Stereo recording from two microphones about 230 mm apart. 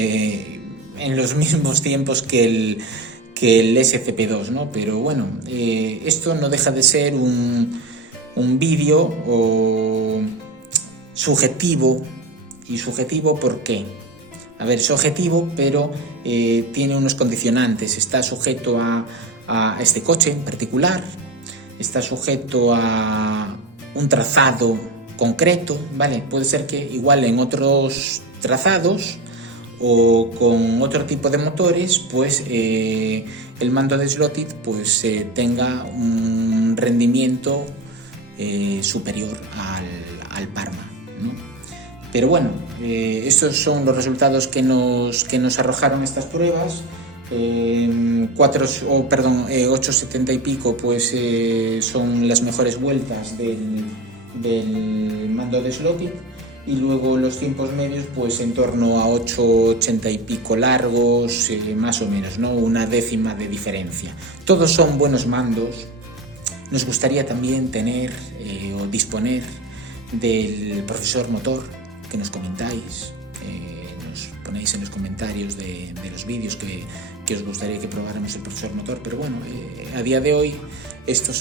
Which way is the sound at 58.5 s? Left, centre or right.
Right.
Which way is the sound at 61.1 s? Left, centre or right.
Right.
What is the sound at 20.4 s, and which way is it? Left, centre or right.
Music, right.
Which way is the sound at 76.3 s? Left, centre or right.
Right.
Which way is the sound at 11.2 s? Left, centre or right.
Right.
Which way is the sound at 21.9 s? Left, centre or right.
Right.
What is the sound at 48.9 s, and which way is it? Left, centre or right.
A man's voice, right.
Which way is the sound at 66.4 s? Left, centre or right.
Right.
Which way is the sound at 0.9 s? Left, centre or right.
Right.